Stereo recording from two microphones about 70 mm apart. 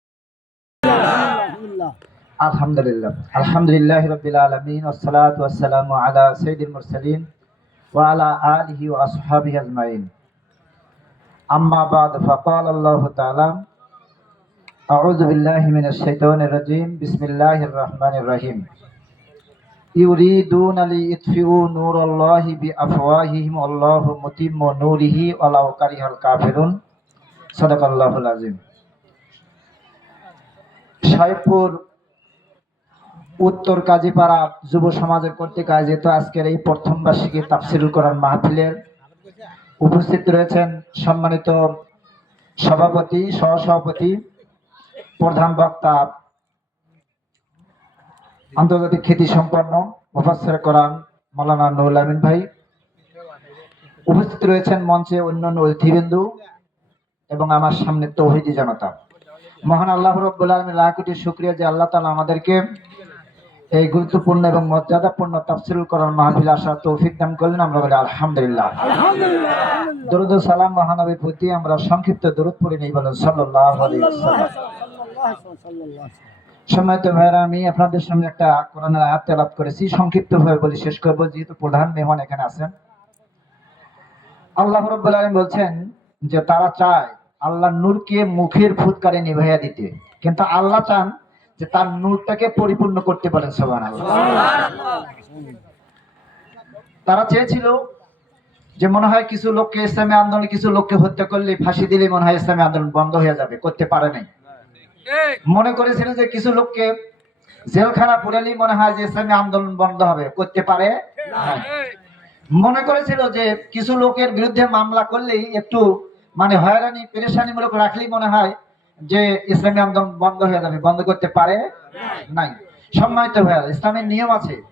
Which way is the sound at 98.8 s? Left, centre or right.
Right.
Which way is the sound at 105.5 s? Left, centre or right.
Right.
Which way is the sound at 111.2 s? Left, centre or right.
Left.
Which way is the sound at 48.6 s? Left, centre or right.
Right.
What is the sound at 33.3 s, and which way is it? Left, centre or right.
Speech, right.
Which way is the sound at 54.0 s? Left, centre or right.
Right.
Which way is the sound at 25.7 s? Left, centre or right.
Right.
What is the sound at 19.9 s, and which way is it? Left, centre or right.
A man's voice, right.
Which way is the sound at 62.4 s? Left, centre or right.
Right.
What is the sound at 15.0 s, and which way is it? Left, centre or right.
A man's voice, right.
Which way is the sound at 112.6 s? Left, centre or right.
Right.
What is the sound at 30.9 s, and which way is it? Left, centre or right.
Speech, right.